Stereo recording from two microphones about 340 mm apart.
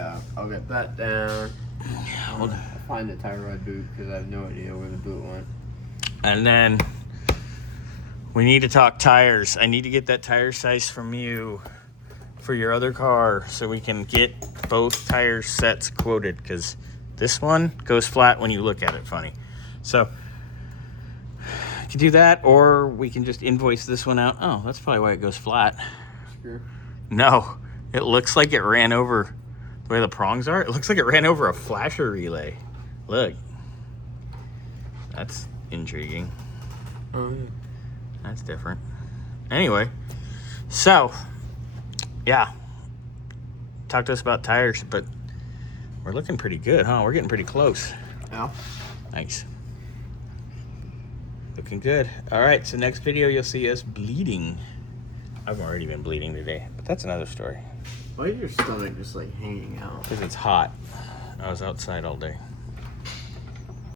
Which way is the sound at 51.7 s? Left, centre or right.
Left.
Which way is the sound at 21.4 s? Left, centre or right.
Left.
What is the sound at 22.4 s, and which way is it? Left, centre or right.
Speech, left.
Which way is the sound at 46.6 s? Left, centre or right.
Left.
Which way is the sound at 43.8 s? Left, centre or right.
Centre.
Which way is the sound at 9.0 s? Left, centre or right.
Left.